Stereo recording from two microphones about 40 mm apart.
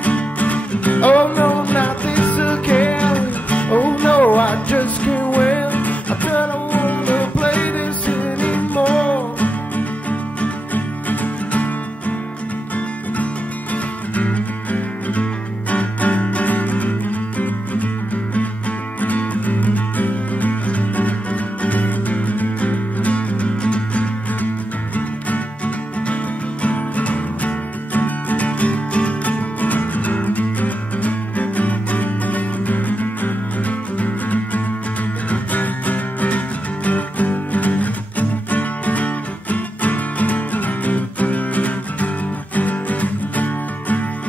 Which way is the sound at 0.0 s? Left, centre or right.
Left.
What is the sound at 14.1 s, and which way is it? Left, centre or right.
Music, left.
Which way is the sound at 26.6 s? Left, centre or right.
Left.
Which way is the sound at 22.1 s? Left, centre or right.
Left.